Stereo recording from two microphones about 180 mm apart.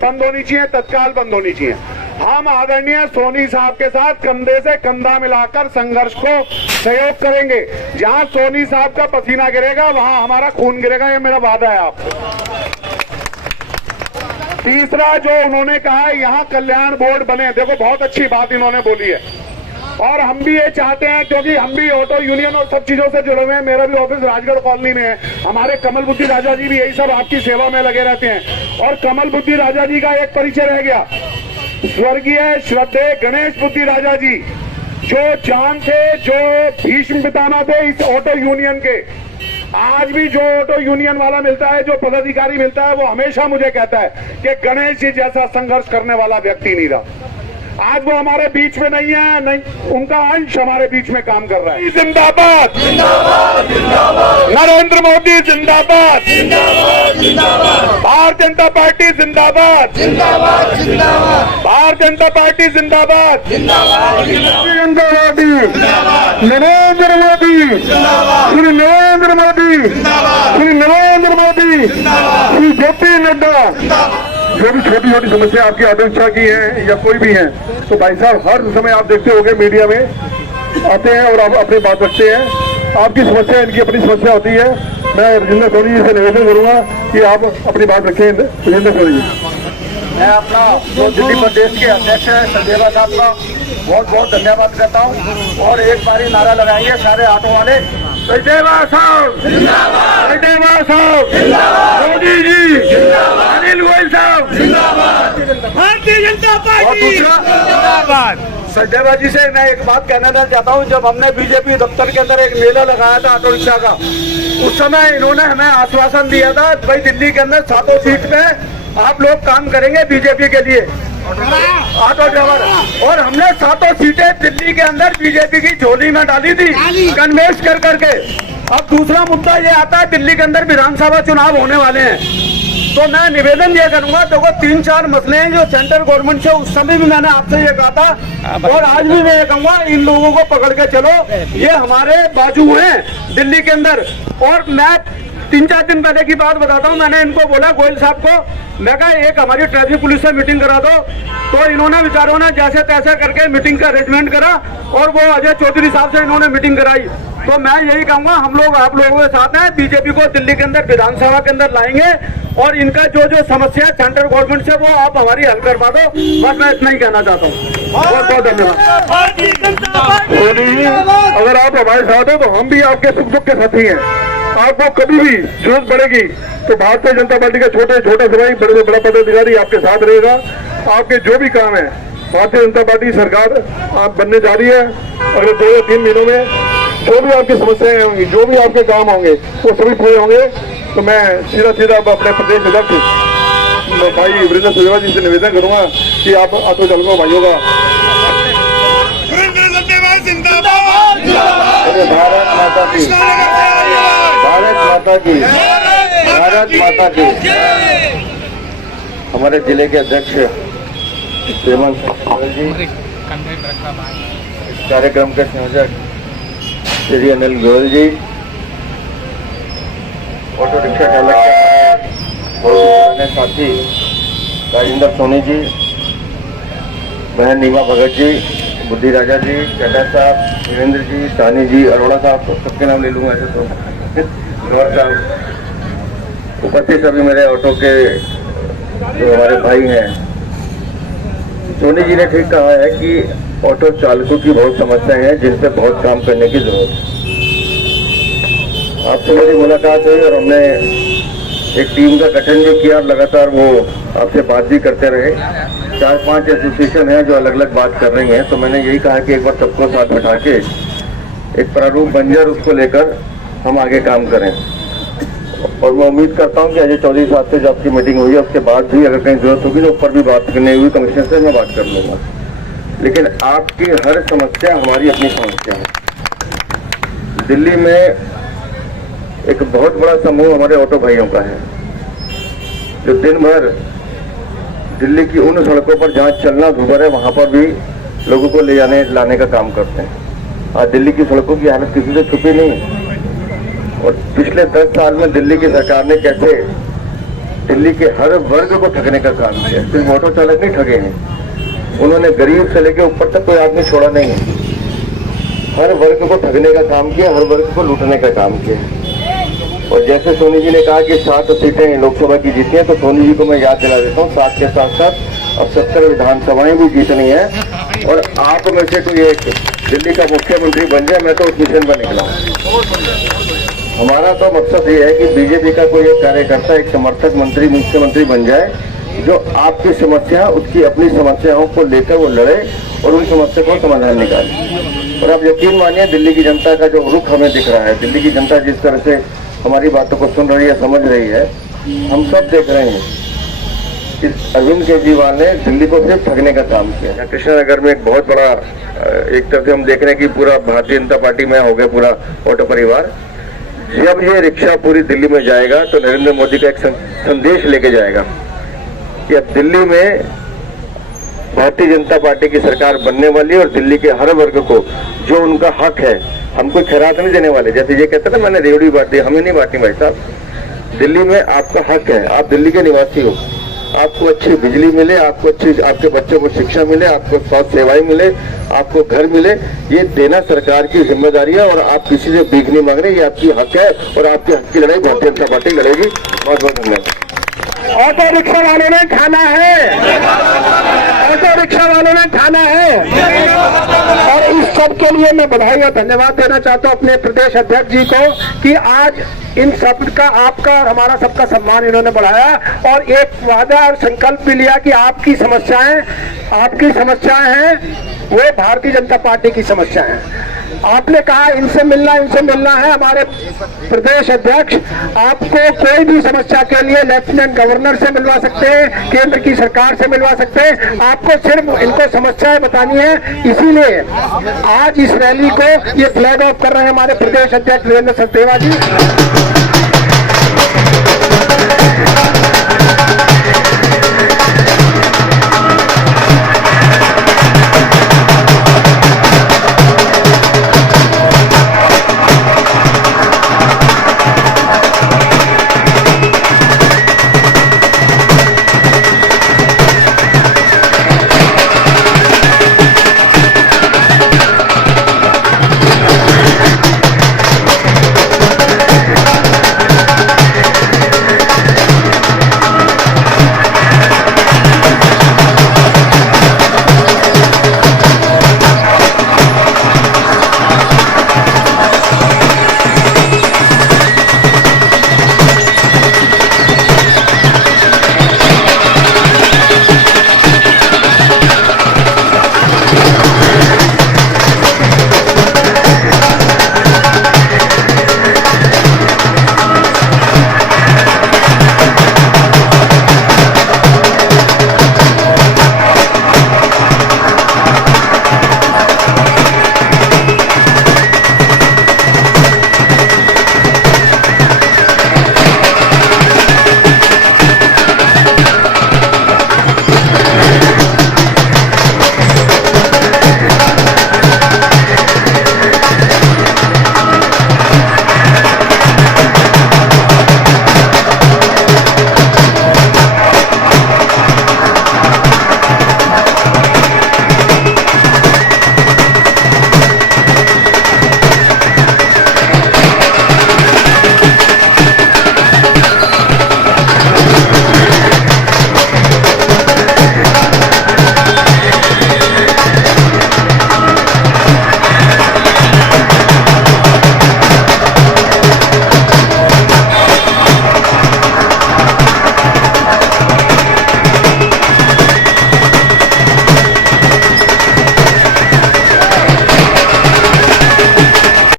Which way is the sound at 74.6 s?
90° right.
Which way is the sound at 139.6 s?
50° right (ahead or behind).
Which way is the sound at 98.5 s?
70° right (ahead or behind).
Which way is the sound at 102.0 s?
55° right (ahead or behind).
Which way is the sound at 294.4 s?
65° right (ahead or behind).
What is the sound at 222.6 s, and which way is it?
Speech, 40° right (ahead or behind).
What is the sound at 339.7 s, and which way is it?
A man's voice, 50° right (ahead or behind).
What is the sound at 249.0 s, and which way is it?
A man's voice, 50° right (ahead or behind).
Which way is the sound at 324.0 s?
55° right (ahead or behind).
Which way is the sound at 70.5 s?
50° right (ahead or behind).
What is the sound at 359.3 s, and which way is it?
A man's voice, 70° right (ahead or behind).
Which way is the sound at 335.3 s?
55° right (ahead or behind).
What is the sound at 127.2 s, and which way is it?
A man's voice, 60° right (ahead or behind).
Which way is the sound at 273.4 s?
75° right (ahead or behind).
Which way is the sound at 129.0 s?
45° right (ahead or behind).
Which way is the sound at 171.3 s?
65° right (ahead or behind).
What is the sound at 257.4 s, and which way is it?
A man's voice, 65° right (ahead or behind).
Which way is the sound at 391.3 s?
60° right (ahead or behind).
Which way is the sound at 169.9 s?
30° right (ahead or behind).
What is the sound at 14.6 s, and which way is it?
A man's voice, 20° right (ahead or behind).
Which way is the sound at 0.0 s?
50° right (ahead or behind).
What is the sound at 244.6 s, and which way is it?
A man's voice, 60° right (ahead or behind).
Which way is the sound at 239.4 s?
65° right (ahead or behind).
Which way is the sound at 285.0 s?
75° right (ahead or behind).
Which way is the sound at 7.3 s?
55° right (ahead or behind).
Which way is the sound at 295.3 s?
75° right (ahead or behind).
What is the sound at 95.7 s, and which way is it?
A man's voice, 60° right (ahead or behind).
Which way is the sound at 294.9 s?
50° right (ahead or behind).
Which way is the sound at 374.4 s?
65° right (ahead or behind).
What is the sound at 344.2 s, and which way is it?
A man's voice, 60° right (ahead or behind).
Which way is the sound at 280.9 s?
75° right (ahead or behind).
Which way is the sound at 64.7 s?
70° right (ahead or behind).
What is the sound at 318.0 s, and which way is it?
Speech, 65° right (ahead or behind).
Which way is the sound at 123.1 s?
70° right (ahead or behind).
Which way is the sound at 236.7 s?
75° right (ahead or behind).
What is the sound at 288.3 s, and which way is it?
Speech, 70° right (ahead or behind).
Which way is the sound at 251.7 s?
65° right (ahead or behind).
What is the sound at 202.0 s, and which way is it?
Speech, 45° right (ahead or behind).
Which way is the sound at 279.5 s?
75° right (ahead or behind).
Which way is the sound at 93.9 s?
65° right (ahead or behind).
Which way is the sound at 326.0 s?
60° right (ahead or behind).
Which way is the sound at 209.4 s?
50° right (ahead or behind).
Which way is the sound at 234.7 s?
65° right (ahead or behind).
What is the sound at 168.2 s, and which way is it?
A man's voice, 65° right (ahead or behind).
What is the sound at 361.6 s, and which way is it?
A man's voice, 50° right (ahead or behind).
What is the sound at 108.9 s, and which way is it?
A man's voice, 60° right (ahead or behind).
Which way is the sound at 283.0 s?
85° right.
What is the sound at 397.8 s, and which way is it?
Speech, 50° right (ahead or behind).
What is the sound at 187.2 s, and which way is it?
A man's voice, 30° right (ahead or behind).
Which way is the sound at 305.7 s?
50° right (ahead or behind).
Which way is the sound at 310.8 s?
30° right (ahead or behind).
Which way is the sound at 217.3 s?
45° right (ahead or behind).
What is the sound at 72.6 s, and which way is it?
A man's voice, 55° right (ahead or behind).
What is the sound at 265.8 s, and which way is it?
A man's voice, 40° right (ahead or behind).